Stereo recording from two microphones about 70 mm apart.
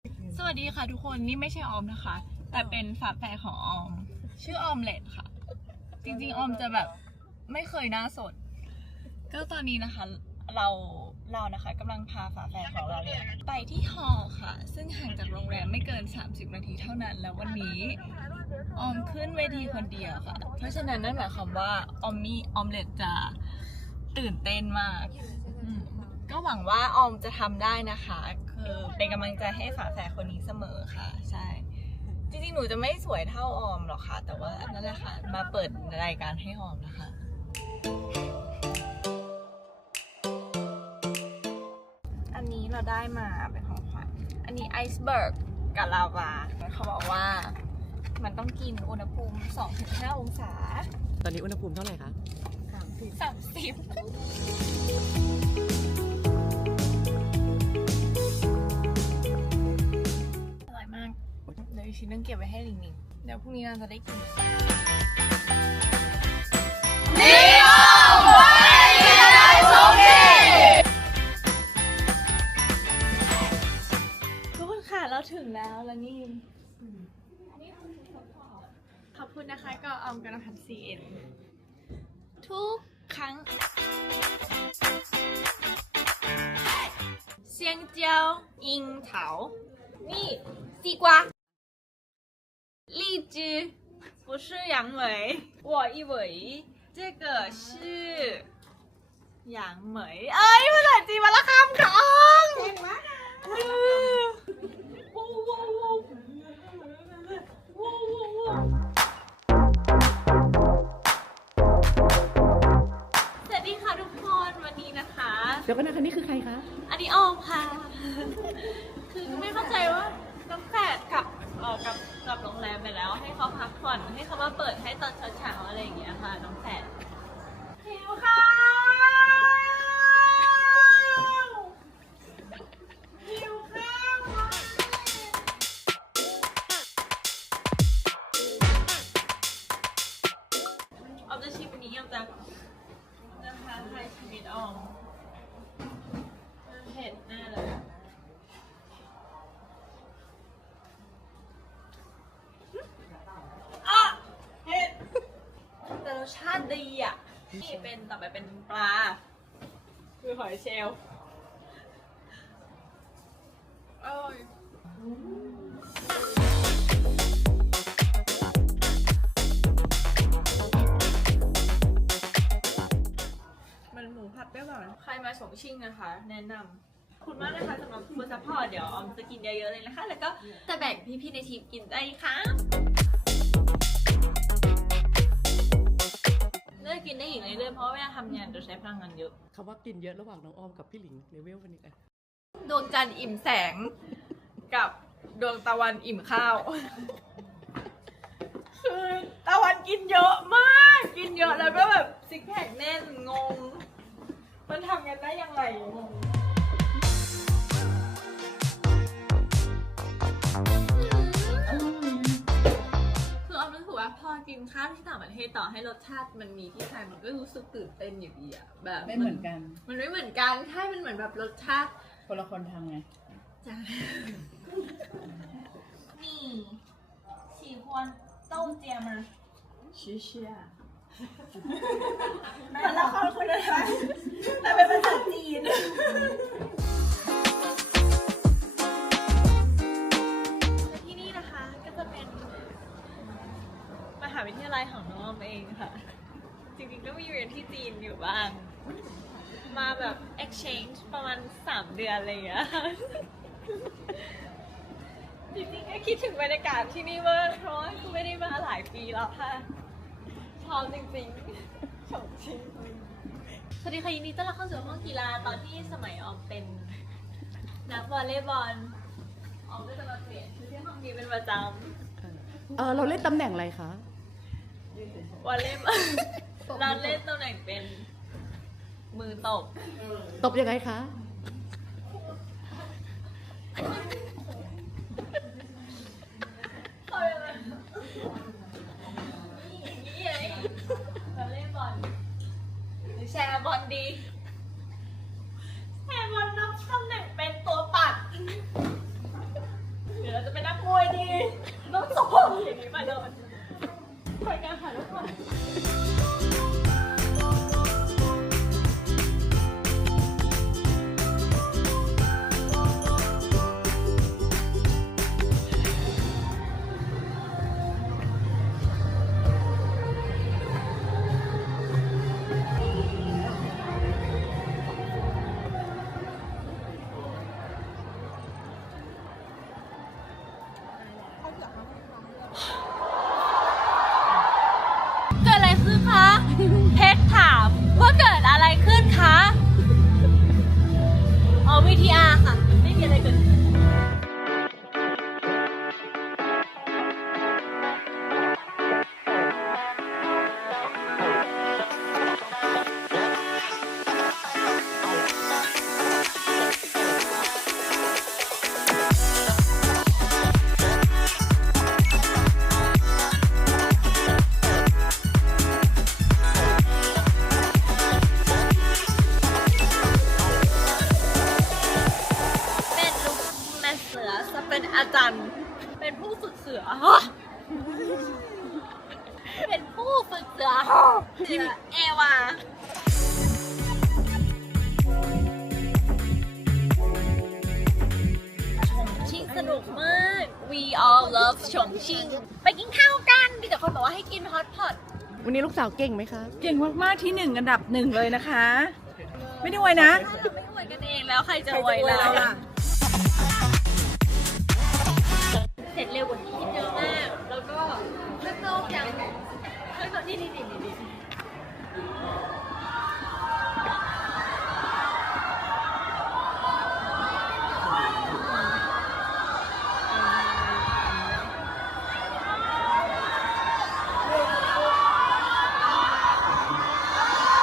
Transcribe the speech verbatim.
สวัสดีค่ะทุกคนนี่ไม่ใช่ออมนะคะแต่เป็นฝาแฝดของออมชื่อออมเล็ตค่ะจริงๆออมจะแบบไม่เคยหน้าสดก็ตอนนี้นะคะเราเรานะคะกำลังพาฝาแฝดของเราเนี่ยไปที่ฮอลล์ค่ะซึ่งห่างจากโรงแรมไม่เกินสามสิบนาทีเท่านั้นแล้ววันนี้ออมขึ้นเวทีคนเดียวค่ะเพราะฉะนั้นนั่นหมายความว่าออมมี่ออมเล็ตจะตื่นเต้นมากก็หวังว่าออมจะทำได้นะคะคือเป็นกำลังใจให้ฝาแฝดคนนี้เสมอค่ะใช่จริงๆหนูจะไม่สวยเท่าออมหรอกค่ะแต่ว่านั่นแหละค่ะมาเปิดรายการให้ออมนะคะอันนี้เราได้มาเป็นของขวัญอันนี้ไอซ์เบิร์กกับลาวาเขาบอกว่ามันต้องกินอุณหภูมิ สองถึงห้า องศาตอนนี้อุณหภูมิเท่าไหร่คะสามสิบ สามสิบเดี๋ยวชิ้นนึงเก็บไว้ให้ลิงลิงเดี๋ยวพรุ่งนี้เราจะได้กินทุกคนค่ะเราถึงแล้วแล้วนี่ขอบคุณนะคะก็ออมกันพันซีเอ็นทุกครั้งเซียงเจียวอิงเถานี่西瓜荔枝不是杨梅我以为这个是杨梅เอ้ยภาษาจีนมาละคำค่ะเก่งมากสวัสดีค่ะทุกคนวันนี้นะคะเดี๋ยวกันนะคะนี่คือใครคะอันนี้ออมค่ะคือไม่เข้าใจว่าน้องแฝดกลับเอ่อกับกับโรงแรมไปแล้วให้เขาพักผ่อนให้เขามาเปิดให้ตอนเช้าๆอะไรอย่างเงี้ยค่ะน้องแฝดหิวข้าวหิวข้าวเอาจะชิมอันนี้เอาจะจะท้าทายชีวิตออมเผ็ดแน่เลยรสชาติดีอ่ะนี่เป็นต่อไปเป็นปลาคือหอยเชลล์อร่อยมันหมูผัดเปรี้ยวหวานใครมาฉงชิ่งนะคะแนะนำขอบคุณมากนะคะสำหรับฟู้ดซัพพอร์ตเดี๋ยวออมจะกินเยอะๆเลยนะคะแล้วก็จะแบ่งพี่ๆในทีมกินได้ค่ะเลิกกินได้อีกเรื่อยๆเพราะเวลาทำงานจะใช้พลังงานเยอะคำว่ากินเยอะระหว่างน้องออมกับพี่หลิงเลเวลเป็นยังไงดวงจันทร์อิ่มแสงกับดวงตะวันอิ่มข้าวคือตะวันกินเยอะมากกินเยอะแล้วก็แบบซิกแพคแน่นงงมันทำกันได้ยังไงงงพอกินข้าวที่ต่างประเทศต่อให้รสชาติมันมีที่ไทยมันก็รู้สึกตื่นเต้นอยู่ดีอะแบบไม่เหมือนกันมันไม่เหมือนกันใช่มันเหมือนแบบรสชาติคนละคนทำไงจ้านี่喜欢豆浆吗 ชิเชียมันละครคนละทันแต่เป็นภาษาจีนที่นี่นะคะก็จะเป็นมหาวิทยาลัยของน้องเองค่ะจริงๆก็มีเรียนที่จีนอยู่บ้างมาแบบ exchange ประมาณสามเดือนอะไรอย่างเงี้ยจริงๆก็คิดถึงบรรยากาศที่นี่มากเพราะว่าไม่ได้มาหลายปีแล้วค่ะชอบจริงๆชอบจริงสวัสดีค่ะยินดีต้อนรับเข้าสู่ห้องกีฬาตอนที่สมัยออมเป็นนักวอลเลย์บอลออมก็จะมาเปลี่ยนชื่อที่ห้องนี้เป็นประจำเออเราเล่นตำแหน่งอะไรคะวอลเลย์บอลเราเล่นตำแหน่งเป็นมือตบตบยังไงคะแชร์บอลดีแชร์บอลรับตำแหน่งเป็นตัวปัดเดี๋ยวเราจะไปนักมวยดีต้องส่งอย่างนี้มาโดนไปกันค่ะทุกคนเพชรถามว่าเกิดอะไรขึ้นคะอ๋อ วี ที อาร์ ค่ะไม่มีอะไรเกิดเป็นอาจารย์เป็นผู้ฝึกเสือเป็นผู้ฝึกเสือทีมเอวาชงชิ่งสนุกมาก we all love ชงชิ่งไปกินข้าวกันมีแต่คนบอกว่าให้กินฮอตพอตวันนี้ลูกสาวเก่งไหมคะเก่งมากๆที่หนึ่งอันดับหนึ่งเลยนะคะไม่ได้ไวนะไม่ไวกันเองแล้วใครจะไวเราล่ะเสร็จเร็วกว่าที่คิดเยอะมากแล้วก็ข้างนอกยังข้างนอกนี่นี่นี่นี่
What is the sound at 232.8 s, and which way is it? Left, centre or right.
Speech, centre.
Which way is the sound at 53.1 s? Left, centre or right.
Centre.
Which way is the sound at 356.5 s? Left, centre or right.
Centre.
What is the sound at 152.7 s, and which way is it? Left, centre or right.
Music, centre.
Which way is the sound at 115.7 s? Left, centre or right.
Right.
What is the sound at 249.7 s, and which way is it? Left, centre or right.
A woman's voice, centre.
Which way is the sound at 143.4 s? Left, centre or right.
Centre.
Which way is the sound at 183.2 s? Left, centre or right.
Centre.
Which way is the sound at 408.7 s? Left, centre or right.
Centre.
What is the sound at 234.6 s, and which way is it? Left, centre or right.
Speech, centre.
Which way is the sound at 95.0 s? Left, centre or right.
Centre.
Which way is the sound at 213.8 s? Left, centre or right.
Centre.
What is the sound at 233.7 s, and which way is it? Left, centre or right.
Speech, left.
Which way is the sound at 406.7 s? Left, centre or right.
Centre.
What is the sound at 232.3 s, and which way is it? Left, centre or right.
Speech, left.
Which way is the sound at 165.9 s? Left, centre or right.
Centre.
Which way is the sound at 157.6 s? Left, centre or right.
Centre.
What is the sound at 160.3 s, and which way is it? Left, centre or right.
A woman's voice, centre.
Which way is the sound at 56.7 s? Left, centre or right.
Centre.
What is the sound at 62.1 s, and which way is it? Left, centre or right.
Speech, centre.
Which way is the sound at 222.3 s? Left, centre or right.
Centre.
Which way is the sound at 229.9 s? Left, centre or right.
Centre.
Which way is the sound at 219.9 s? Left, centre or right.
Centre.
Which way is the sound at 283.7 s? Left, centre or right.
Centre.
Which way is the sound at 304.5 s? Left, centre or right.
Centre.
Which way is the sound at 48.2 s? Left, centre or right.
Centre.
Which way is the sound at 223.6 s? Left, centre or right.
Centre.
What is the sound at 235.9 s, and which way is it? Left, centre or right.
Speech, left.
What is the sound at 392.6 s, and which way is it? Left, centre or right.
A woman's voice, centre.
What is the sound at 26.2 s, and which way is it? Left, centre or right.
Speech, centre.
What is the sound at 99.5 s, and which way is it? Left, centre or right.
A woman's voice, centre.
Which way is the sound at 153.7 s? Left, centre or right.
Centre.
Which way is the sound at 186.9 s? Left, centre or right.
Centre.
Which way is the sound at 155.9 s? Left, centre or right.
Centre.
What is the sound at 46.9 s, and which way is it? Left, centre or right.
Speech, centre.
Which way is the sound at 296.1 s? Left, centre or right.
Centre.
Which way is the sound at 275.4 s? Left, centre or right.
Centre.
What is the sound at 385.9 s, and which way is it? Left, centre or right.
Music, centre.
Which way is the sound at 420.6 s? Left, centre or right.
Left.